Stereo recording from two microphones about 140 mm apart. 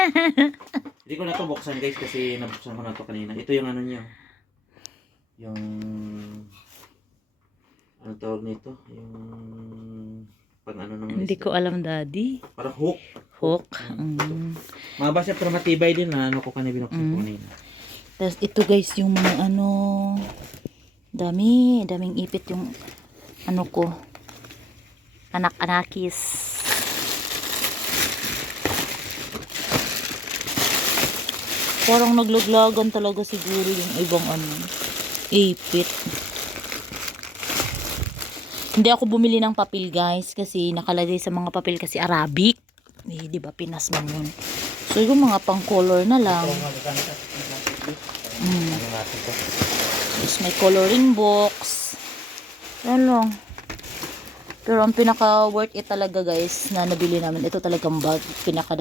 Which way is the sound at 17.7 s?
40° right (ahead or behind).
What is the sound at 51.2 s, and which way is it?
Speech, 40° right (ahead or behind).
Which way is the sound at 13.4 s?
25° right (ahead or behind).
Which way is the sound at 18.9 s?
75° right (ahead or behind).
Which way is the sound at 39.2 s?
35° right (ahead or behind).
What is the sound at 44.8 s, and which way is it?
Speech, 35° right (ahead or behind).